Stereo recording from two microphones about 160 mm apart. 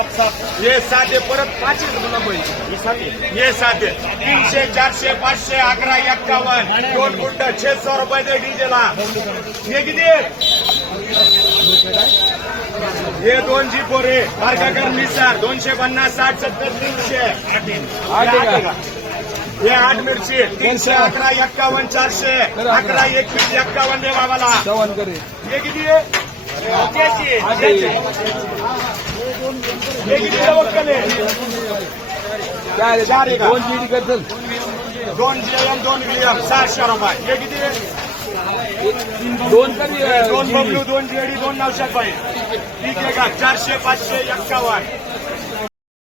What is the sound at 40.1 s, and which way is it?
Speech, 15° right (ahead or behind).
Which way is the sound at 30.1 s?
Centre (ahead or behind).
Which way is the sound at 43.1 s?
10° right (ahead or behind).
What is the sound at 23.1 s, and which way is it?
Speech, 20° right (ahead or behind).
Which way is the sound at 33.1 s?
25° right (ahead or behind).